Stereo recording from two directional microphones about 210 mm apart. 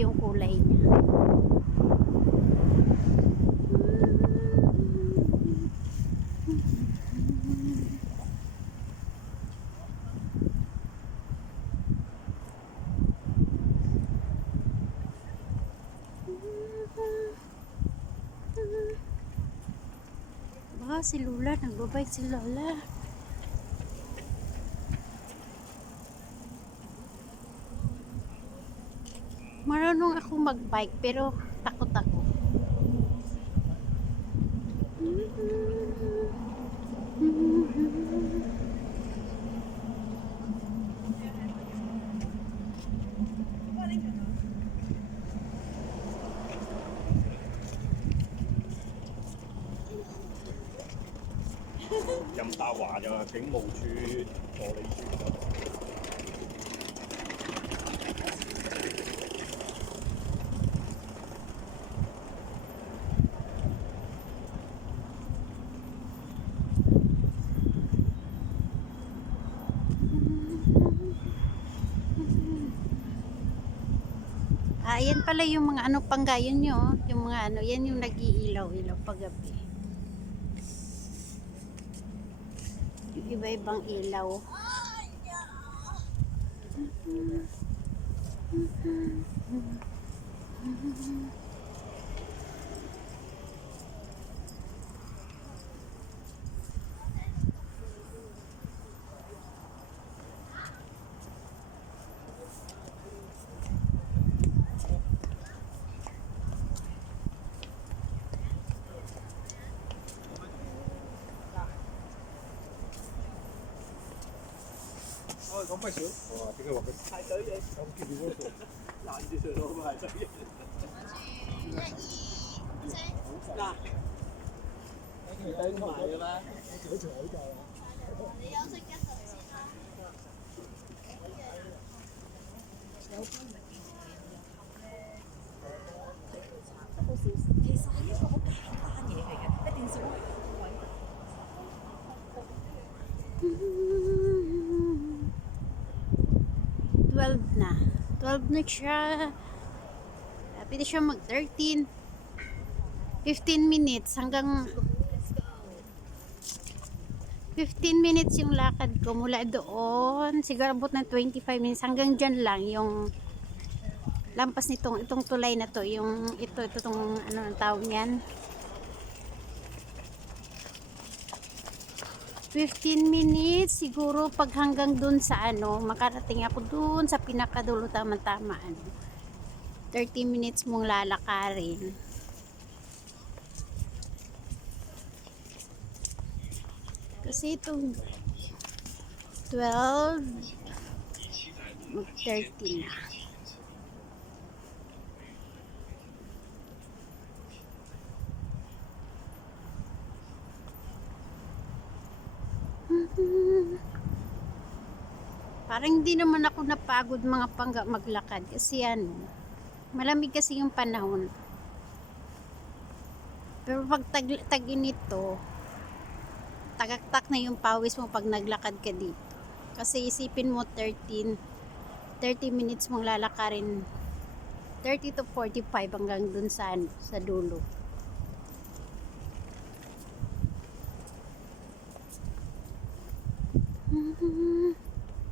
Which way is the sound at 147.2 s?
5° left (ahead or behind).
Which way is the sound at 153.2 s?
Centre (ahead or behind).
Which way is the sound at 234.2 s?
5° left (ahead or behind).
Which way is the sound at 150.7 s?
5° left (ahead or behind).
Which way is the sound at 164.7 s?
10° right (ahead or behind).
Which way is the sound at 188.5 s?
20° left (ahead or behind).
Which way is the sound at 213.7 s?
5° left (ahead or behind).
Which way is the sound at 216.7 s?
Centre (ahead or behind).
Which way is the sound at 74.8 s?
Centre (ahead or behind).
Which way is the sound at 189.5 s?
Centre (ahead or behind).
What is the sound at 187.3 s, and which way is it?
Speech, centre (ahead or behind).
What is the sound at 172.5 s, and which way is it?
Speech, 10° right (ahead or behind).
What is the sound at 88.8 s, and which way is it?
A woman's voice, 10° left (ahead or behind).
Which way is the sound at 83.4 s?
10° left (ahead or behind).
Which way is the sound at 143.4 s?
10° right (ahead or behind).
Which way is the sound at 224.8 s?
5° left (ahead or behind).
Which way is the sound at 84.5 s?
25° right (ahead or behind).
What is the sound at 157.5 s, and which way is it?
Speech, centre (ahead or behind).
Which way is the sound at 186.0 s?
10° left (ahead or behind).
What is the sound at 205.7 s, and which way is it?
Speech, 5° left (ahead or behind).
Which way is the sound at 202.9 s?
Centre (ahead or behind).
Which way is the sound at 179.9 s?
Centre (ahead or behind).